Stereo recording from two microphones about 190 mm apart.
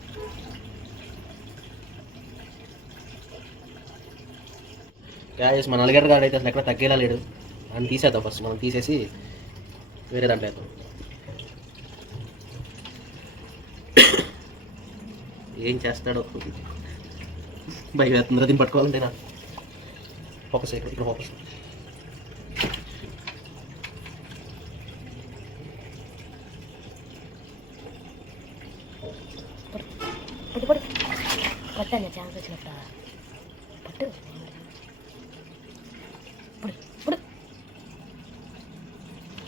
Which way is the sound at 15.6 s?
65° right (ahead or behind).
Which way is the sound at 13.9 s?
65° right (ahead or behind).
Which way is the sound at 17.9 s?
65° right (ahead or behind).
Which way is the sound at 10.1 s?
55° right (ahead or behind).